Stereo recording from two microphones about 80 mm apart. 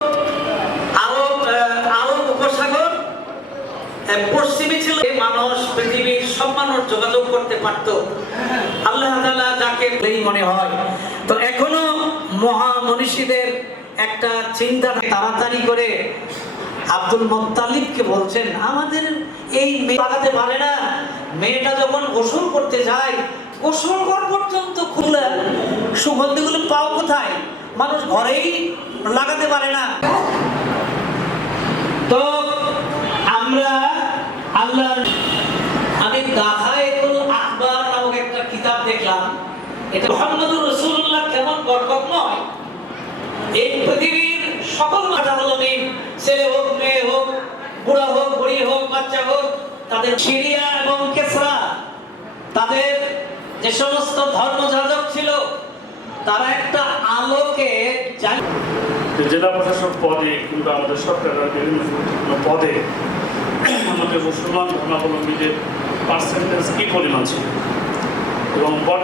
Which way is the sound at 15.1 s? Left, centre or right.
Left.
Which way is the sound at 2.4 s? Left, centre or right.
Centre.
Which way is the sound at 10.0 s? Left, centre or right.
Left.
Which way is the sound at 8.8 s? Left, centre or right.
Centre.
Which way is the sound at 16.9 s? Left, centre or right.
Left.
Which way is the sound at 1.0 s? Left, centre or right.
Centre.